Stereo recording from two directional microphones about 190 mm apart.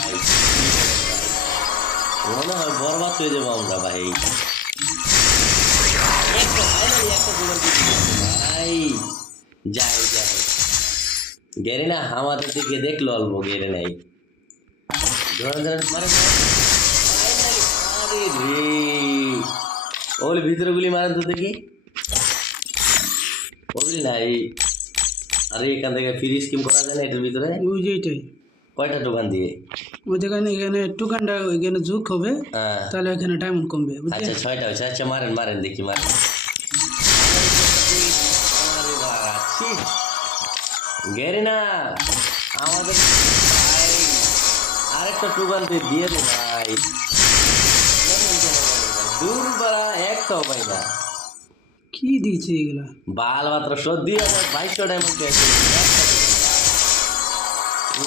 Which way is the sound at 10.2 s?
50° left (ahead or behind).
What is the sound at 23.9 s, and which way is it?
A man's voice, 25° left (ahead or behind).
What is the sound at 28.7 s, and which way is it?
A man's voice, 30° left (ahead or behind).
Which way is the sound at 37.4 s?
50° left (ahead or behind).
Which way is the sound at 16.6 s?
50° left (ahead or behind).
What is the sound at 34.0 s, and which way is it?
A man's voice, 30° left (ahead or behind).